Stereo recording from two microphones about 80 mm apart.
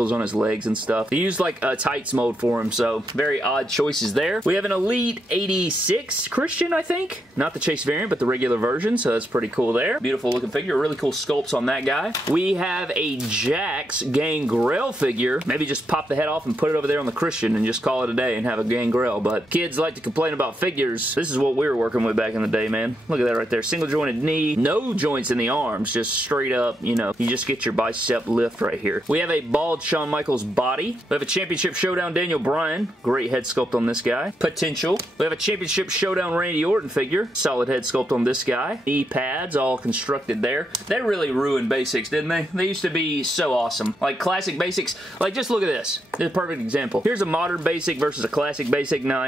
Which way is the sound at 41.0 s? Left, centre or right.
Centre.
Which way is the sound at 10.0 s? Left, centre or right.
Centre.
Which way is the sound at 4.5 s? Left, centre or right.
Centre.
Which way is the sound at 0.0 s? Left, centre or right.
Centre.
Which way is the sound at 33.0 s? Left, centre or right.
Centre.